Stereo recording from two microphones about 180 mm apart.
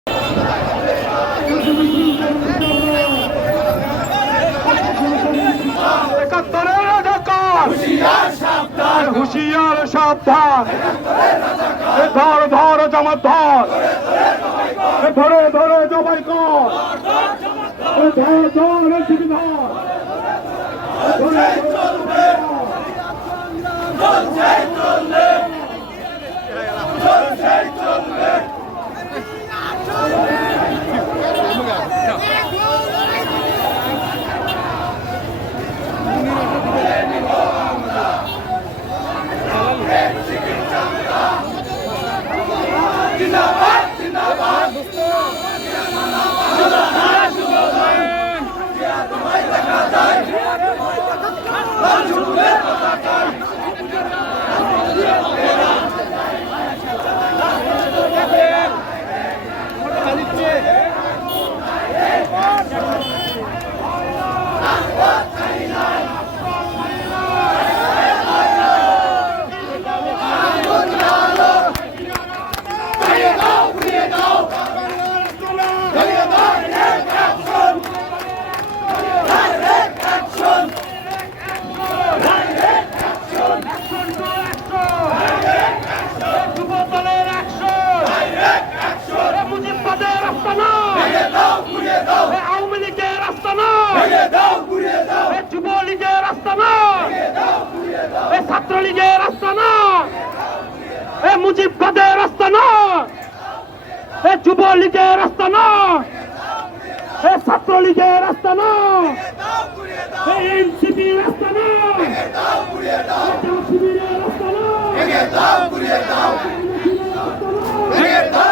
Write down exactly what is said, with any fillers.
হুশিয়ার সাবধান, ধর ধর জামাত ধর, ধরে ধরে জবাই কর, ধর ধর ঠিক ধর, চলবে চলছে চলবে চলছে চলবে জিন্দাবাদ জিন্দাবাদ তোমায় দেখা যায় ছাত্রলীগের আস্তানা, এ মুজিববাদের আস্তানা, এ যুবলীগের আস্তানা, এ ছাত্রলীগের আস্তানা, এ এনসিপির আস্তানা, শিবিরের আস্তানা।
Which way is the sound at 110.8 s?
55° left (ahead or behind).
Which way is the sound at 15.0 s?
10° left (ahead or behind).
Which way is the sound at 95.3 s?
5° right (ahead or behind).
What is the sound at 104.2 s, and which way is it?
A man's voice, 5° left (ahead or behind).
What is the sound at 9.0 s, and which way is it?
A man's voice, centre (ahead or behind).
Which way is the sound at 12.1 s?
Centre (ahead or behind).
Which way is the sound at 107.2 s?
10° left (ahead or behind).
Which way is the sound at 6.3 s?
Centre (ahead or behind).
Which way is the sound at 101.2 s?
Centre (ahead or behind).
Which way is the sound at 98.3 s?
5° right (ahead or behind).